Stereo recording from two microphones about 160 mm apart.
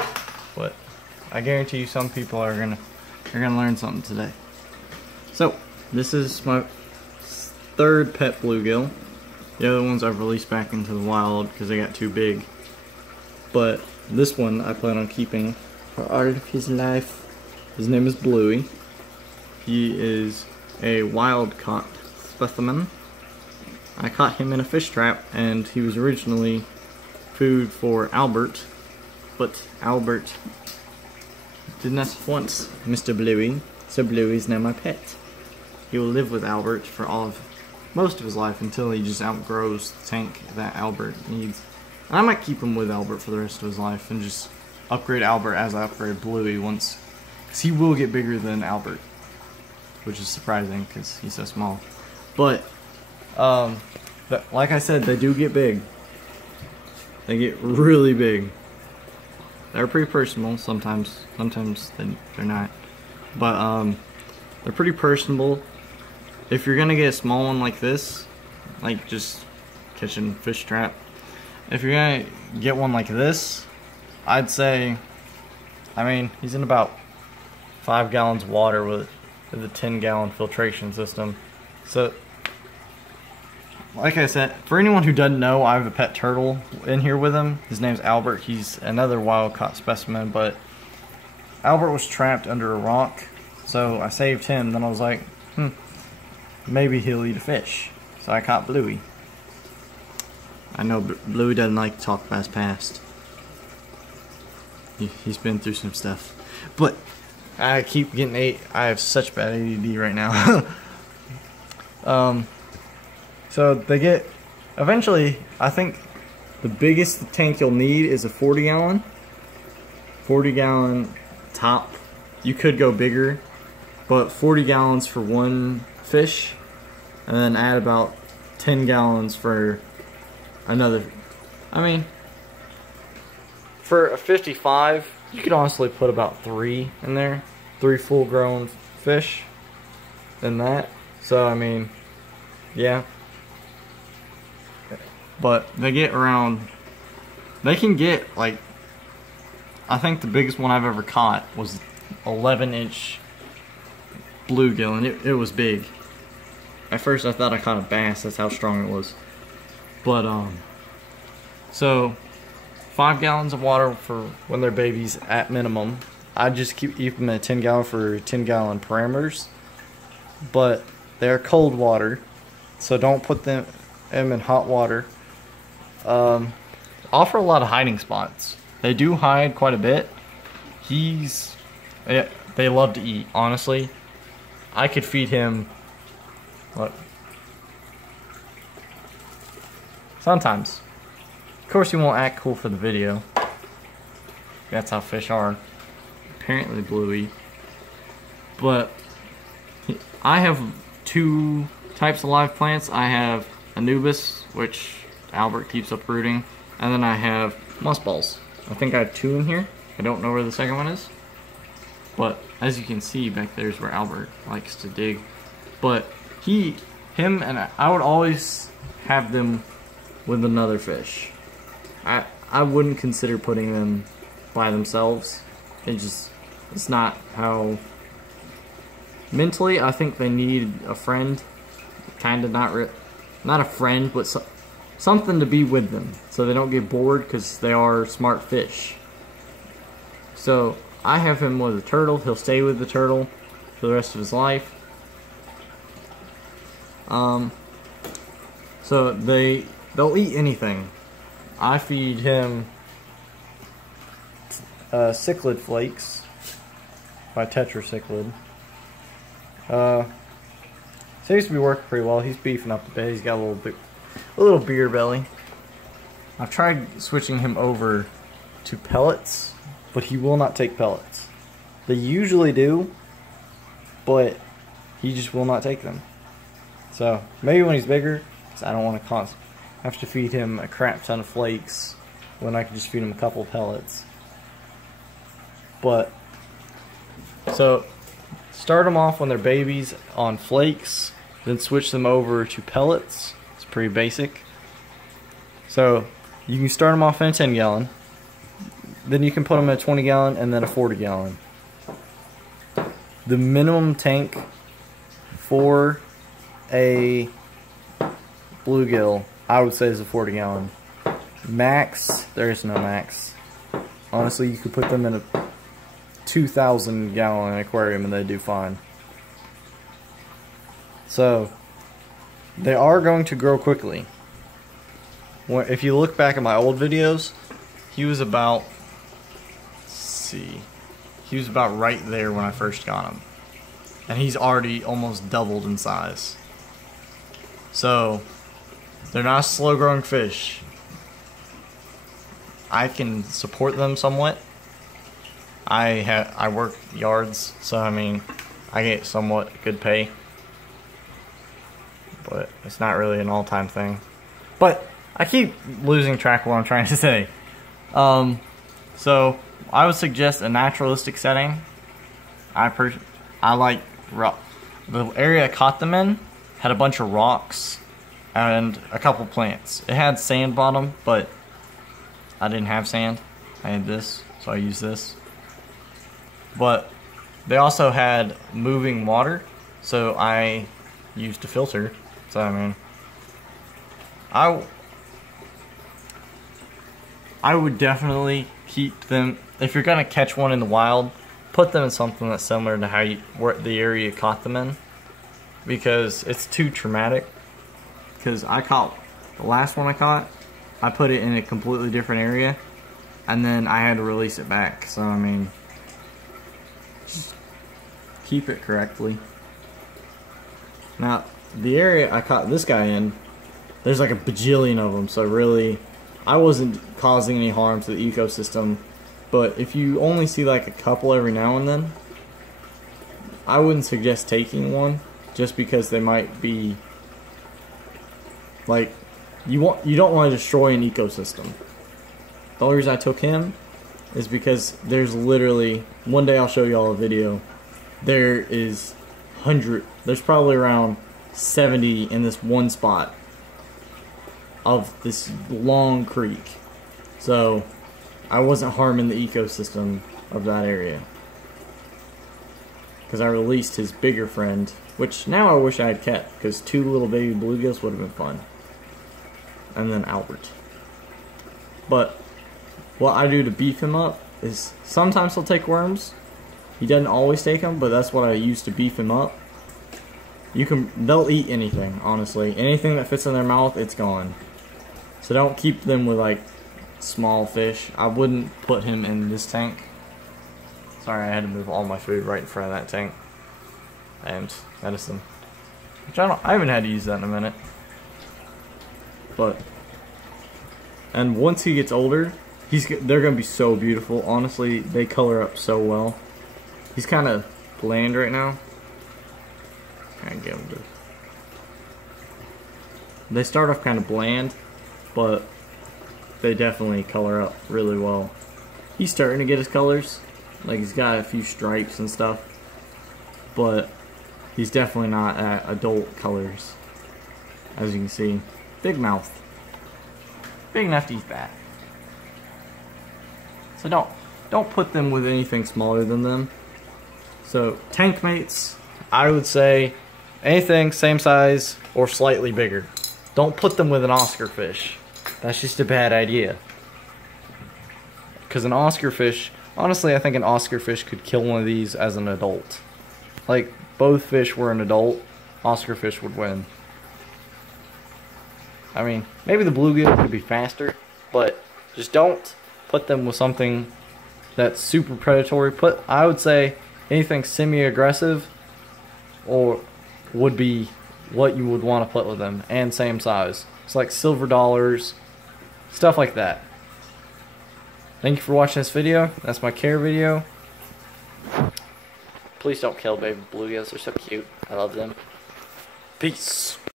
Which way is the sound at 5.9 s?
5° right (ahead or behind).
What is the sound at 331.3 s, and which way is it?
Speech, centre (ahead or behind).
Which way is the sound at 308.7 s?
10° right (ahead or behind).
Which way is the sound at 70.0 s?
Centre (ahead or behind).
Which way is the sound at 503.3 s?
15° left (ahead or behind).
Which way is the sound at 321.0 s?
10° right (ahead or behind).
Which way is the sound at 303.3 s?
15° right (ahead or behind).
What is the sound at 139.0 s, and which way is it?
Speech, 15° right (ahead or behind).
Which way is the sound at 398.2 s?
20° left (ahead or behind).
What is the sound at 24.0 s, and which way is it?
Speech, 5° right (ahead or behind).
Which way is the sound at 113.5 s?
10° left (ahead or behind).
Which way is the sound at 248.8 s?
20° left (ahead or behind).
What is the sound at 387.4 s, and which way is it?
Speech, 15° right (ahead or behind).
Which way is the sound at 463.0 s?
20° left (ahead or behind).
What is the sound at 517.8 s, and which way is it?
Speech, 15° left (ahead or behind).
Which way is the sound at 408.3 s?
25° left (ahead or behind).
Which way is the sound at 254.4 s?
10° left (ahead or behind).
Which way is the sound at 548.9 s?
Centre (ahead or behind).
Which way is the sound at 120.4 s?
15° left (ahead or behind).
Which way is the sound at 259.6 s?
10° left (ahead or behind).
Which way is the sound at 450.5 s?
25° left (ahead or behind).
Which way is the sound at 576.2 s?
Centre (ahead or behind).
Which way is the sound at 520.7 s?
10° left (ahead or behind).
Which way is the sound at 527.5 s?
15° left (ahead or behind).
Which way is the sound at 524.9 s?
15° left (ahead or behind).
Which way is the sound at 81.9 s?
5° right (ahead or behind).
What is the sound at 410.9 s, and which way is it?
Speech, 20° left (ahead or behind).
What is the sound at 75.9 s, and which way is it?
Speech, 5° right (ahead or behind).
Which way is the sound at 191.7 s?
10° left (ahead or behind).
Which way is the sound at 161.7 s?
Centre (ahead or behind).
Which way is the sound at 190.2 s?
10° left (ahead or behind).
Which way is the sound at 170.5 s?
5° right (ahead or behind).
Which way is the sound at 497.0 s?
15° left (ahead or behind).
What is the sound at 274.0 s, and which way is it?
Speech, 10° left (ahead or behind).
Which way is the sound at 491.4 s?
15° left (ahead or behind).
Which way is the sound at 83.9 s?
10° right (ahead or behind).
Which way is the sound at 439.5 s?
20° left (ahead or behind).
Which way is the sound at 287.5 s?
25° left (ahead or behind).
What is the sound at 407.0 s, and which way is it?
Speech, 15° left (ahead or behind).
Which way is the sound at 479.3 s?
20° left (ahead or behind).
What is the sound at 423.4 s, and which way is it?
Speech, 25° left (ahead or behind).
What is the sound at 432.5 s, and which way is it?
Speech, 30° left (ahead or behind).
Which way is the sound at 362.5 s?
10° right (ahead or behind).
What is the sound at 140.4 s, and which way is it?
Speech, 15° right (ahead or behind).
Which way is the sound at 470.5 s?
25° left (ahead or behind).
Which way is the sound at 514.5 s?
15° left (ahead or behind).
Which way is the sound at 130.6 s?
25° left (ahead or behind).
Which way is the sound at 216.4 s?
Centre (ahead or behind).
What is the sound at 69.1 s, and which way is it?
Speech, centre (ahead or behind).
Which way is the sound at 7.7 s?
5° right (ahead or behind).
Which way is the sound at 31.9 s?
Centre (ahead or behind).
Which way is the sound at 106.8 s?
5° right (ahead or behind).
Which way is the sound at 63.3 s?
5° right (ahead or behind).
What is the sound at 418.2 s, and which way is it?
Speech, 45° left (ahead or behind).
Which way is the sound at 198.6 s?
10° right (ahead or behind).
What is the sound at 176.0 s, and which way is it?
Speech, 10° right (ahead or behind).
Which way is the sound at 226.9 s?
15° left (ahead or behind).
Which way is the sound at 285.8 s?
10° left (ahead or behind).